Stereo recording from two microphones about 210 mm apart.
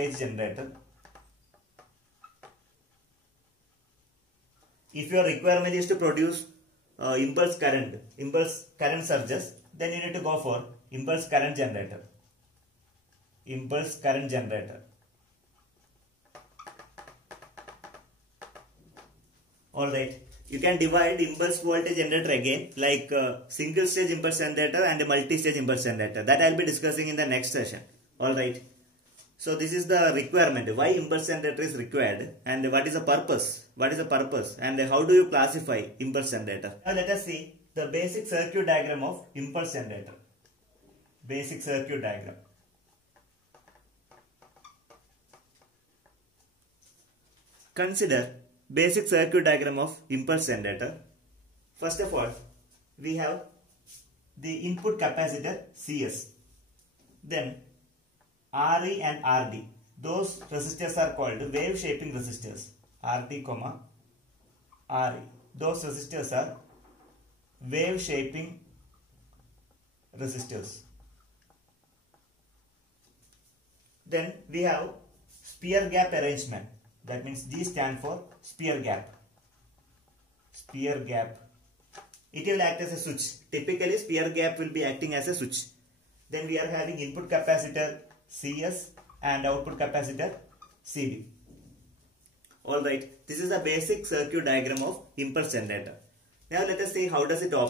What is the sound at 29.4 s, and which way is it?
A man's voice, 50° right (ahead or behind).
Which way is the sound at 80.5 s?
35° right (ahead or behind).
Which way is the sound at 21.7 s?
45° right (ahead or behind).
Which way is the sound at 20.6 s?
55° right (ahead or behind).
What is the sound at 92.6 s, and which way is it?
Speech, 55° right (ahead or behind).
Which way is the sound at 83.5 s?
60° right (ahead or behind).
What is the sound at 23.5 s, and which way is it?
Speech, 55° right (ahead or behind).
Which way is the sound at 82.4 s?
45° right (ahead or behind).